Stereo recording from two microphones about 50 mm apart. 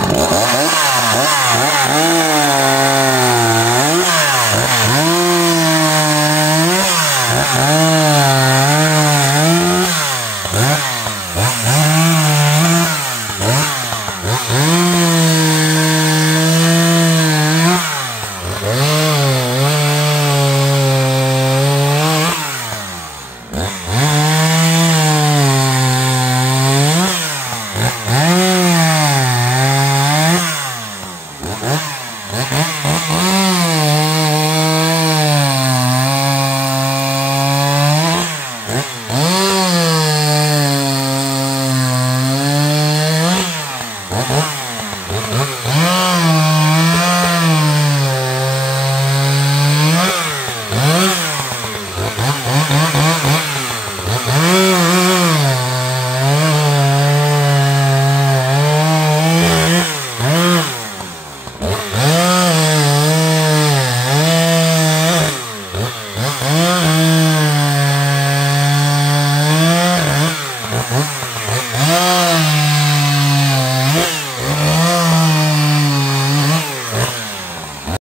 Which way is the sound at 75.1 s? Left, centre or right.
Left.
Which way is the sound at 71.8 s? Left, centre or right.
Centre.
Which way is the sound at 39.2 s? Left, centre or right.
Centre.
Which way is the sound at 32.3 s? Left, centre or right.
Right.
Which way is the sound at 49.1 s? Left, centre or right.
Centre.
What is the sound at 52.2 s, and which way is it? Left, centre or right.
Chainsaw, centre.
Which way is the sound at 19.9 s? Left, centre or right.
Centre.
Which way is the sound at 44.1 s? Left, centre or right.
Right.